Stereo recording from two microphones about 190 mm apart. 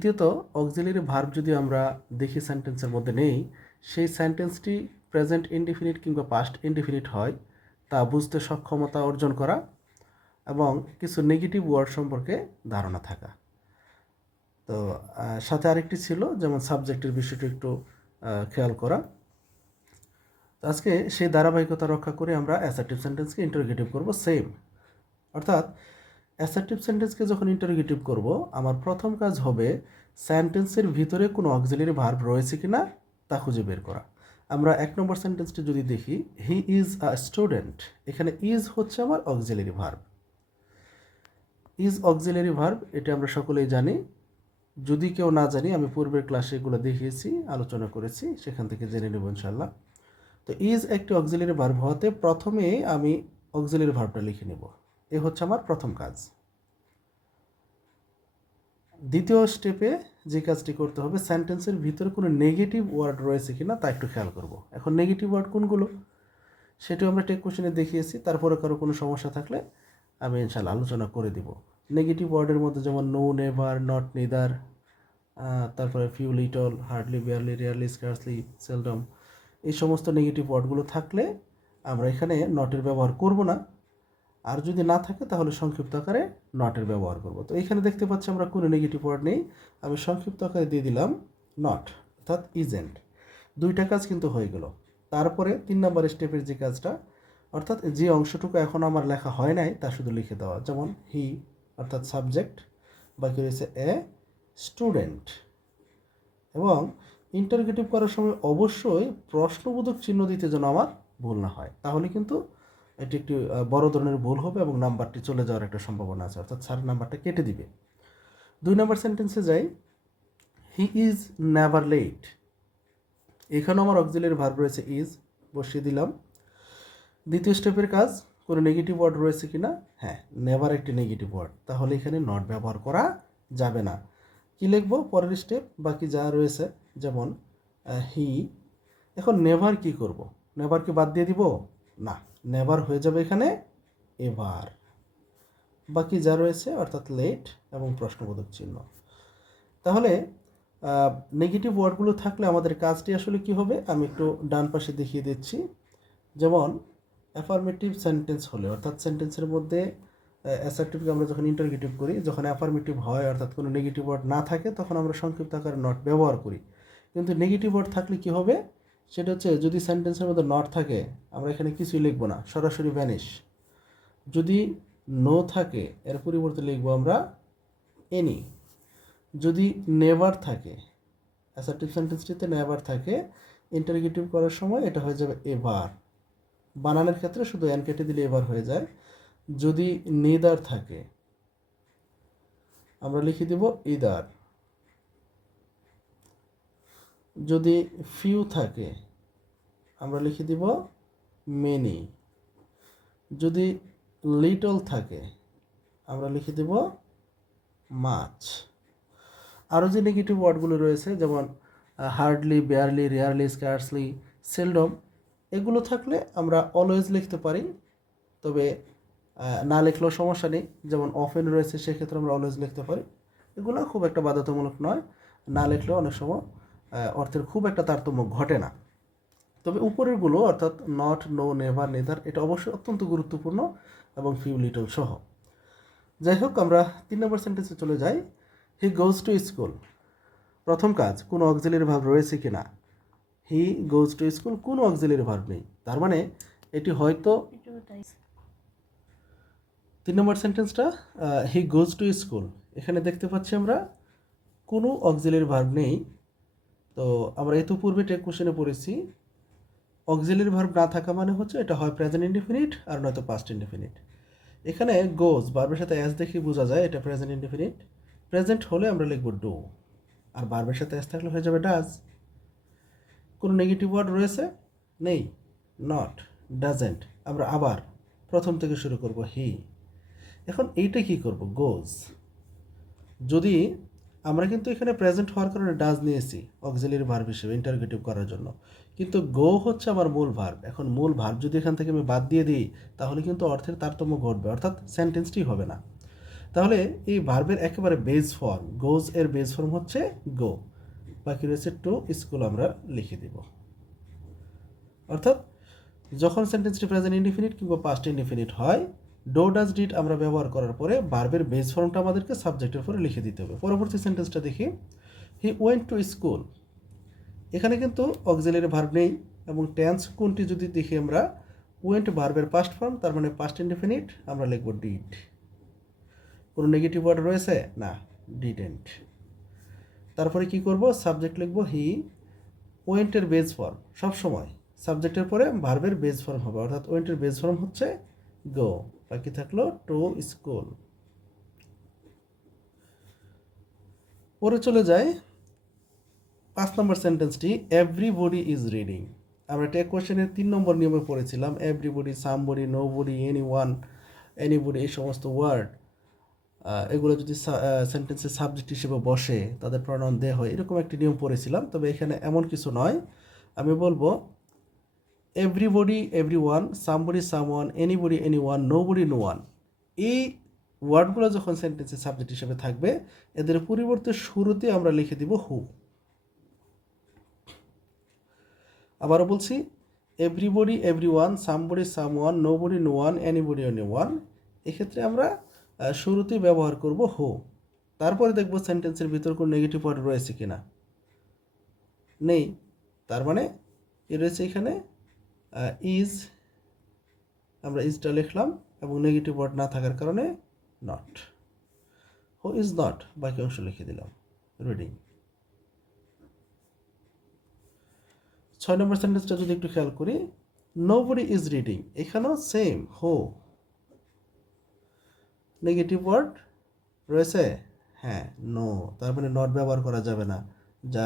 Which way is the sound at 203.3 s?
25° right (ahead or behind).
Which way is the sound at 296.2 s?
Centre (ahead or behind).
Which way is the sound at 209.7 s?
15° right (ahead or behind).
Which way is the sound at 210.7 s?
15° right (ahead or behind).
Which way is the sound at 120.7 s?
20° right (ahead or behind).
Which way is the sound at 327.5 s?
5° right (ahead or behind).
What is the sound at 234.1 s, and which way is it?
Speech, 25° right (ahead or behind).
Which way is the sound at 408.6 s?
5° left (ahead or behind).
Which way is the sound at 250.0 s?
5° right (ahead or behind).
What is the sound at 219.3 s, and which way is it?
Speech, 20° right (ahead or behind).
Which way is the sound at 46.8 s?
15° right (ahead or behind).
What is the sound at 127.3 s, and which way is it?
Speech, 20° right (ahead or behind).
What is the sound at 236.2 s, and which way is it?
Speech, 20° right (ahead or behind).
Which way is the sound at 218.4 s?
35° right (ahead or behind).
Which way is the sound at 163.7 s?
20° right (ahead or behind).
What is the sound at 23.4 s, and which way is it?
Speech, 15° right (ahead or behind).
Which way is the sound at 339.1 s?
5° right (ahead or behind).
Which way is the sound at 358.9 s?
10° right (ahead or behind).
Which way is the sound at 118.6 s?
20° right (ahead or behind).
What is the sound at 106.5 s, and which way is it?
Speech, 25° right (ahead or behind).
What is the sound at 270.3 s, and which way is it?
Speech, 5° right (ahead or behind).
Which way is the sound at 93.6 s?
15° right (ahead or behind).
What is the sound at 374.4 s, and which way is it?
A man's voice, centre (ahead or behind).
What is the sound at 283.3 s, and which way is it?
Speech, centre (ahead or behind).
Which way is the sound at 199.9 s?
25° right (ahead or behind).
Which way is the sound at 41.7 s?
20° right (ahead or behind).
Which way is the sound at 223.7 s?
15° right (ahead or behind).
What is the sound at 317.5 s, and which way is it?
Speech, centre (ahead or behind).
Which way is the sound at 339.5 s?
20° right (ahead or behind).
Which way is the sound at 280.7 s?
5° right (ahead or behind).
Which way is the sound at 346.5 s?
5° left (ahead or behind).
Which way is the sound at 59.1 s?
15° right (ahead or behind).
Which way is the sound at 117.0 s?
20° right (ahead or behind).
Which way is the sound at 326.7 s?
5° right (ahead or behind).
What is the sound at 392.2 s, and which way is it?
A man's voice, centre (ahead or behind).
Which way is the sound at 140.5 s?
20° right (ahead or behind).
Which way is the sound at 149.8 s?
20° right (ahead or behind).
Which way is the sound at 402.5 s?
Centre (ahead or behind).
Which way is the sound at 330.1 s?
5° right (ahead or behind).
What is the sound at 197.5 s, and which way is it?
Speech, 25° right (ahead or behind).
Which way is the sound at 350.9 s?
Centre (ahead or behind).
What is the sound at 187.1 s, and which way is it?
Speech, 25° right (ahead or behind).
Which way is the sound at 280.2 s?
5° right (ahead or behind).